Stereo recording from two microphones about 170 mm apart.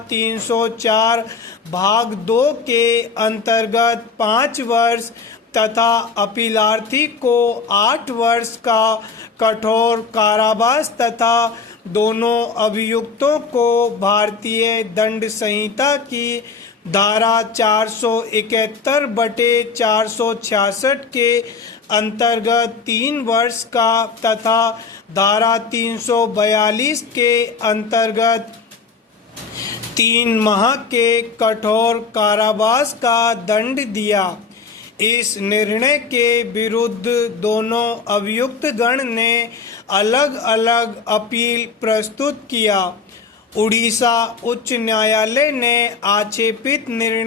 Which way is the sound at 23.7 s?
20° left (ahead or behind).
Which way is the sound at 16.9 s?
20° left (ahead or behind).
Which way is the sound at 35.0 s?
20° left (ahead or behind).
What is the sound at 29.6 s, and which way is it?
Speech, 20° left (ahead or behind).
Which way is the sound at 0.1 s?
15° left (ahead or behind).